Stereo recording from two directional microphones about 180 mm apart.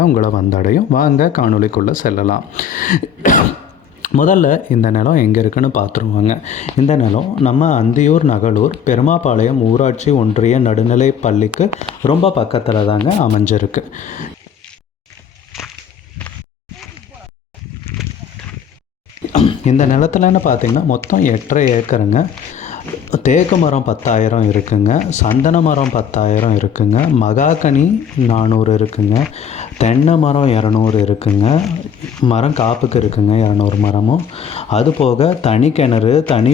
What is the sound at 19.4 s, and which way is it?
Speech, 30° left (ahead or behind).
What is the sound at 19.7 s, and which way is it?
Speech, 45° left (ahead or behind).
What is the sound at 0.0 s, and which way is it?
Speech, 50° left (ahead or behind).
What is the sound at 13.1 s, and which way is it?
Speech, 40° left (ahead or behind).